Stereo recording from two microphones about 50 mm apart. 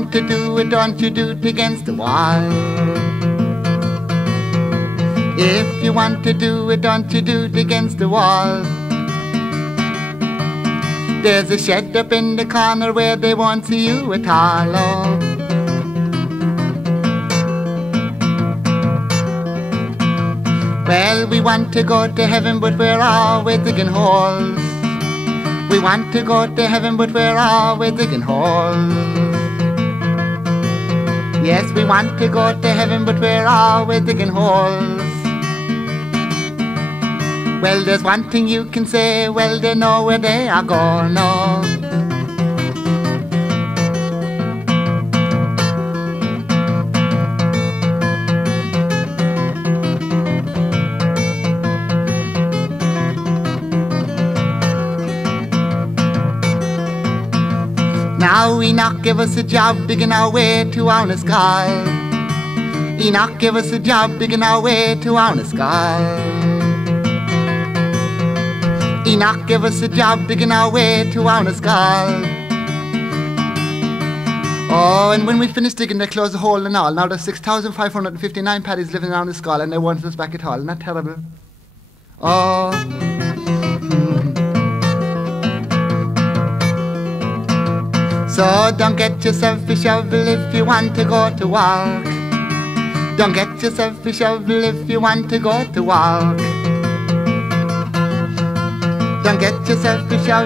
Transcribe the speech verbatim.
to do it, don't you do it against the wall. If you want to do it, don't you do it against the wall. There's a shed up in the corner where they won't see you at all. Oh. Well, we want to go to heaven, but we're always digging holes. We want to go to heaven, but we're always digging holes. Yes, we want to go to heaven, but we're always digging holes. Well, there's one thing you can say, well, they know where they are going, no. Now Enoch give us a job digging our way to honest God. Enoch give us a job digging our way to honest God. Enoch give us a job digging our way to honest God. Oh, and when we finished digging, they closed the hole and all. Now there's six thousand five hundred fifty-nine paddies living around the skull, and they wanted us back at all. Isn't that terrible? Oh. Hmm. So don't get yourself a shovel if you want to go to work. Don't get yourself a shovel if you want to go to work. Don't get yourself a shovel.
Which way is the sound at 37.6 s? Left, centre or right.
Right.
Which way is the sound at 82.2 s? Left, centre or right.
Right.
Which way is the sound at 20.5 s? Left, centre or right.
Right.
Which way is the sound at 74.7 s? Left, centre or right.
Centre.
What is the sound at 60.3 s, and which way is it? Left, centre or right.
Music, centre.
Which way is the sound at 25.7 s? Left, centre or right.
Right.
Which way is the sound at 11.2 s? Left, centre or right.
Right.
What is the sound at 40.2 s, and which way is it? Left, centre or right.
Music, right.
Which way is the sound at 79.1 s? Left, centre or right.
Right.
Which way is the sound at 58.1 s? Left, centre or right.
Centre.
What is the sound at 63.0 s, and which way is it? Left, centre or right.
Music, centre.